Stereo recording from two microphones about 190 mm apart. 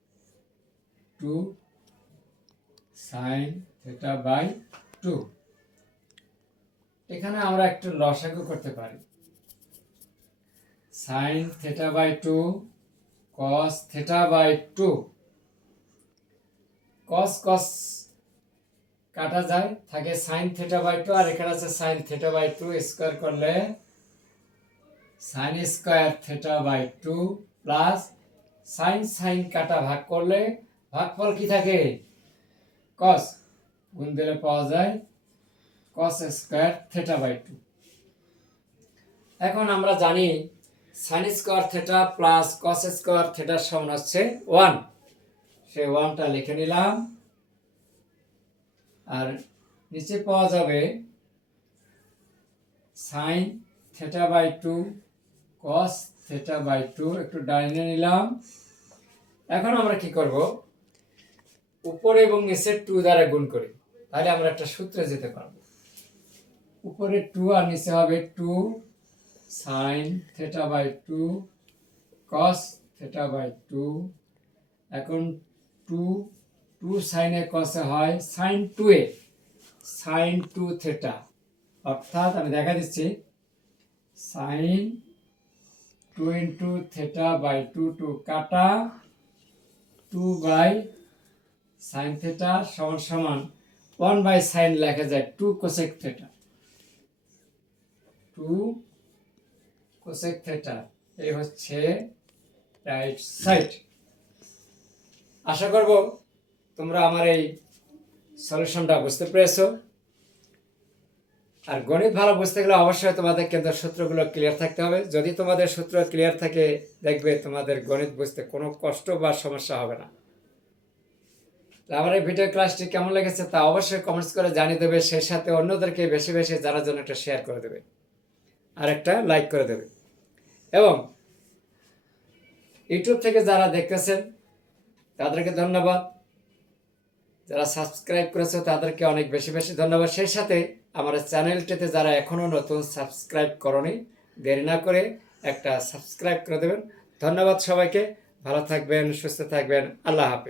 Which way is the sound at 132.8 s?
5° right (ahead or behind).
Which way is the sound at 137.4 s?
Centre (ahead or behind).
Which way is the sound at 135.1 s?
Centre (ahead or behind).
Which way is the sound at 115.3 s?
10° right (ahead or behind).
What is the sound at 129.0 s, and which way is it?
Speech, 10° right (ahead or behind).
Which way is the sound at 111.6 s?
5° right (ahead or behind).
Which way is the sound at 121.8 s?
Centre (ahead or behind).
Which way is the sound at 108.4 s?
20° right (ahead or behind).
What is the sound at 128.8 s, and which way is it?
Speech, 5° right (ahead or behind).